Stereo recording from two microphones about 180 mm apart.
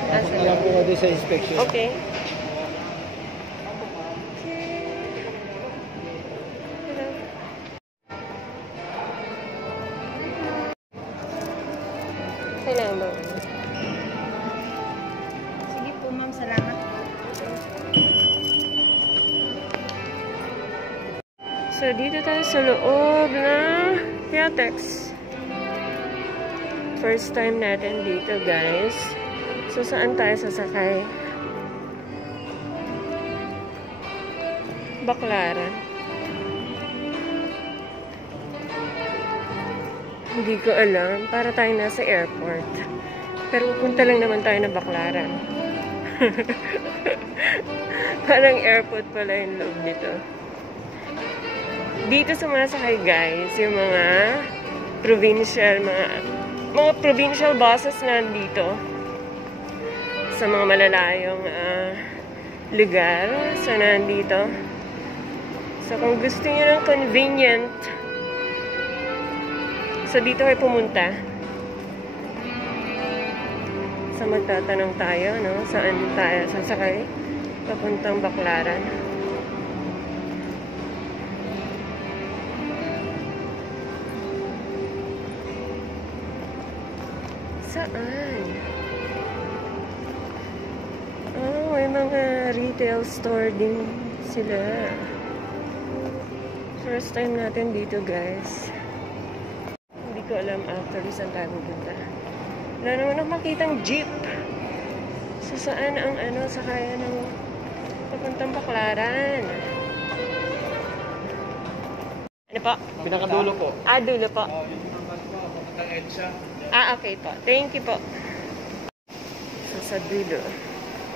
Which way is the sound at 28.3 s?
20° right (ahead or behind).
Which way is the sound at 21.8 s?
10° right (ahead or behind).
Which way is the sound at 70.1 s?
10° right (ahead or behind).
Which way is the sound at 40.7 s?
10° right (ahead or behind).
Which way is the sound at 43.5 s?
10° right (ahead or behind).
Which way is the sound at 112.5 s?
5° right (ahead or behind).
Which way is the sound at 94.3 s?
15° right (ahead or behind).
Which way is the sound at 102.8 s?
5° right (ahead or behind).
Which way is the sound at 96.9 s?
5° right (ahead or behind).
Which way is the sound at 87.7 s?
10° right (ahead or behind).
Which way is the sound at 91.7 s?
10° right (ahead or behind).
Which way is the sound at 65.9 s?
15° right (ahead or behind).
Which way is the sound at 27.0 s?
15° right (ahead or behind).